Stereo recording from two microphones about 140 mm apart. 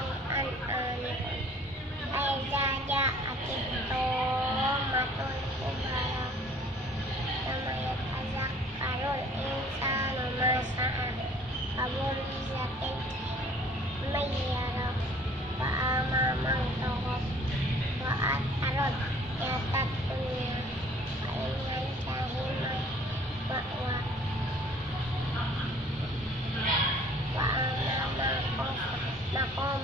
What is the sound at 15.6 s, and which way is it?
Music, 25° right (ahead or behind).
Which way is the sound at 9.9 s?
20° right (ahead or behind).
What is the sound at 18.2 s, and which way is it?
Vehicle, 20° right (ahead or behind).